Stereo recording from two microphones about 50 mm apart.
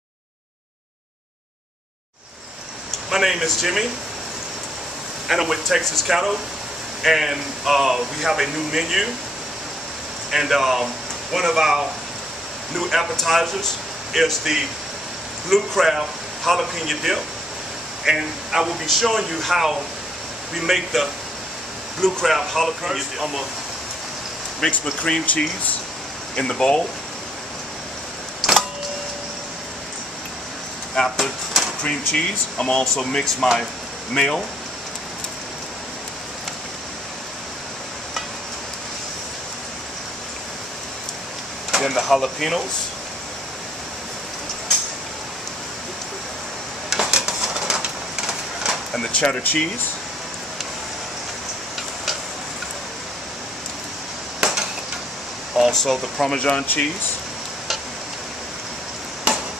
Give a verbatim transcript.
My name is Jimmy, and I'm with Texas Cattle, and uh, we have a new menu, and um, one of our new appetizers is the blue crab jalapeno dip, and I will be showing you how we make the blue crab jalapeno dip. I'm gonna mix my cream cheese in the bowl. After cream cheese, I'm also mix my mayo. Then the jalapenos. And the cheddar cheese. Also the Parmesan cheese.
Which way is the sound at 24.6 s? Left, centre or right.
Centre.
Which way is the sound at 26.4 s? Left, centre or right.
Centre.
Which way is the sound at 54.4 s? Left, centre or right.
Centre.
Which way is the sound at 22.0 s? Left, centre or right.
Centre.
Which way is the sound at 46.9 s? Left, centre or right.
Centre.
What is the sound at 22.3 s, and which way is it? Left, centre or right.
Speech, centre.